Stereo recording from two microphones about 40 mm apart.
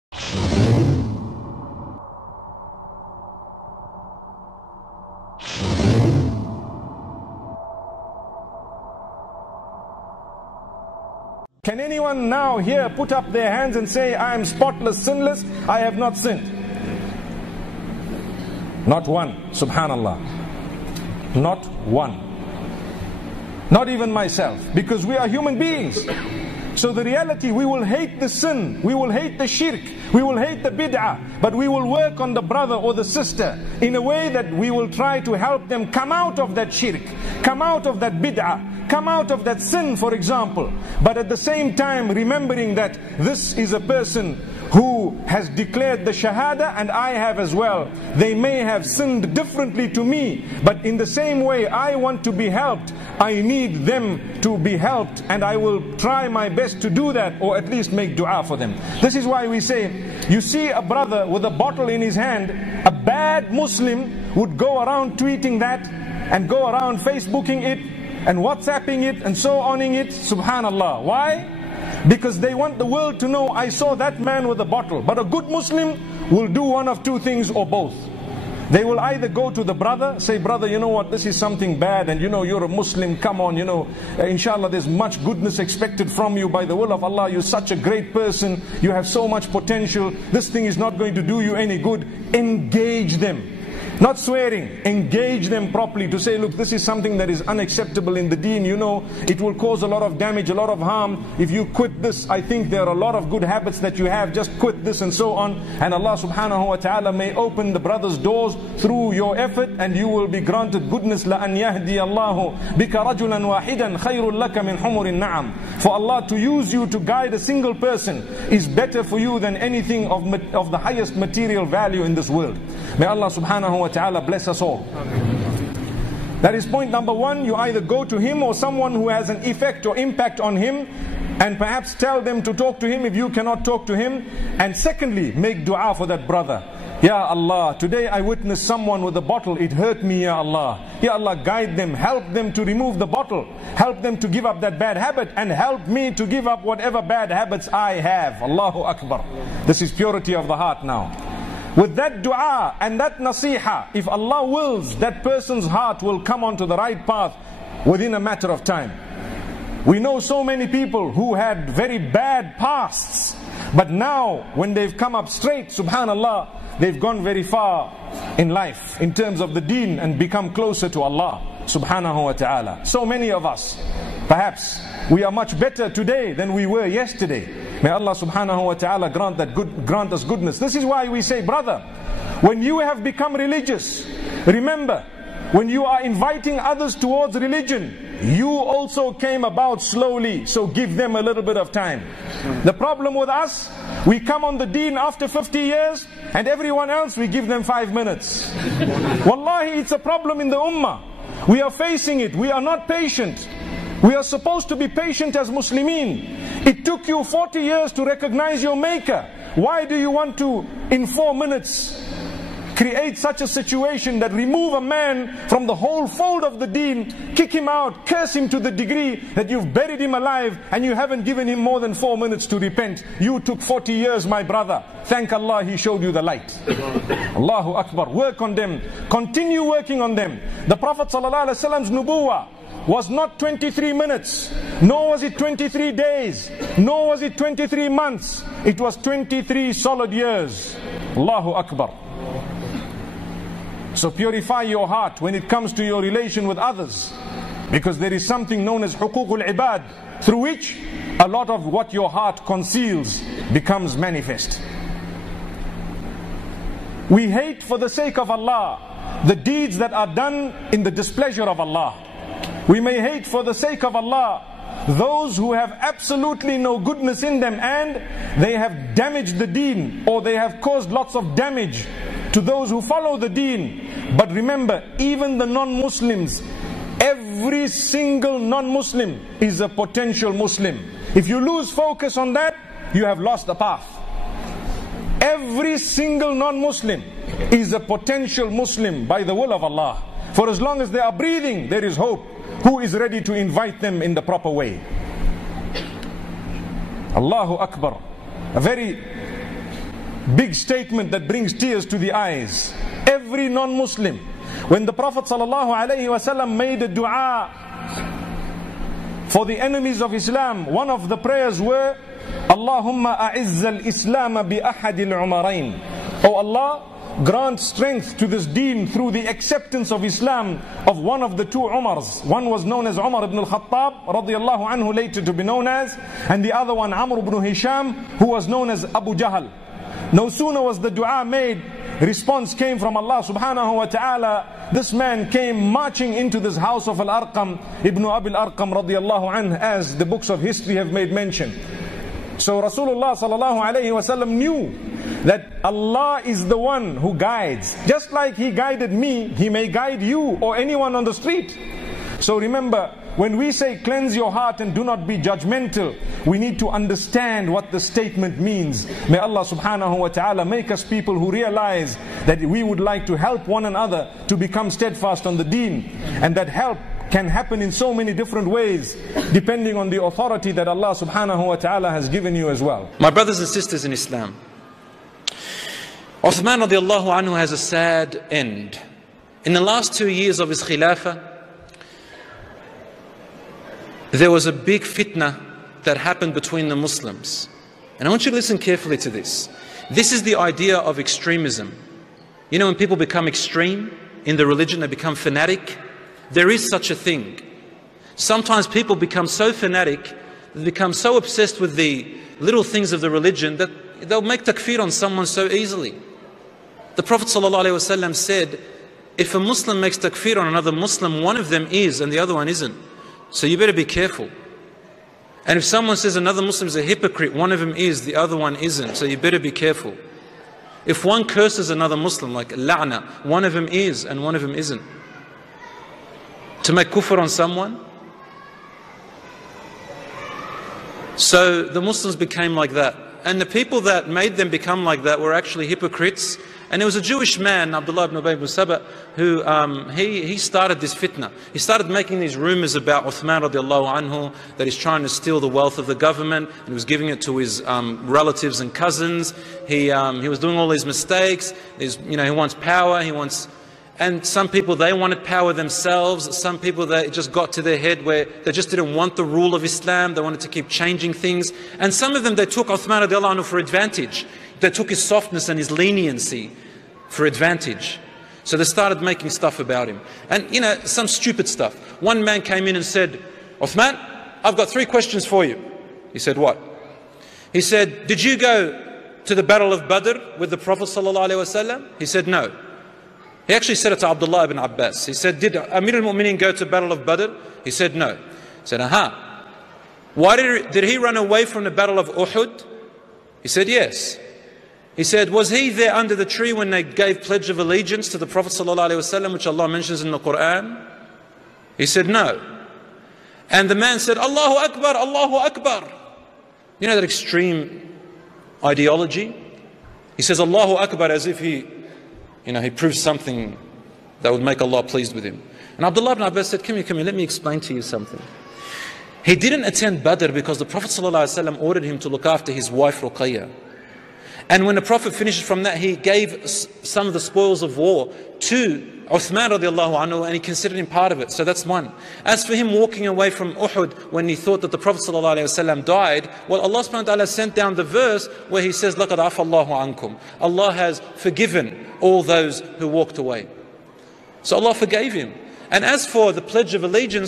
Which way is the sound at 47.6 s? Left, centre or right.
Left.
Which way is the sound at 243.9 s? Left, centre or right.
Left.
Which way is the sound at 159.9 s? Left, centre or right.
Left.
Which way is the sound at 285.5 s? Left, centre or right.
Left.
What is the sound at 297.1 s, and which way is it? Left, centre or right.
A man's voice, left.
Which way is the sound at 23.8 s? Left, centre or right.
Left.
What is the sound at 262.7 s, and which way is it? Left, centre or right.
A man's voice, left.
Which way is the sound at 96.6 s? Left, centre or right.
Left.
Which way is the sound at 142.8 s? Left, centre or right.
Left.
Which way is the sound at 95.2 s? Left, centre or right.
Left.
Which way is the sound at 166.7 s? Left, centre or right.
Left.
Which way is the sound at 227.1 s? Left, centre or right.
Left.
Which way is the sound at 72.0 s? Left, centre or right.
Left.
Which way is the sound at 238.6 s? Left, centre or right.
Left.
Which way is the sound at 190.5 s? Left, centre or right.
Left.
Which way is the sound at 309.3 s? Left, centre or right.
Left.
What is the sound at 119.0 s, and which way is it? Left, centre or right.
A man's voice, left.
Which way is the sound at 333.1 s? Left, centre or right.
Left.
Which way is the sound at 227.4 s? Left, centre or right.
Left.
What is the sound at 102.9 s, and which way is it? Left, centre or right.
A man's voice, left.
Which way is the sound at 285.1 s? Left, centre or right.
Left.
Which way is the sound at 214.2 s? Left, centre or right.
Left.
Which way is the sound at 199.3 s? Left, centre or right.
Left.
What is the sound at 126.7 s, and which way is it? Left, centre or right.
A man's voice, left.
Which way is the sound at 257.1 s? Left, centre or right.
Left.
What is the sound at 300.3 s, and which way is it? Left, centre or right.
A man's voice, left.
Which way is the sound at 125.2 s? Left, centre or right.
Left.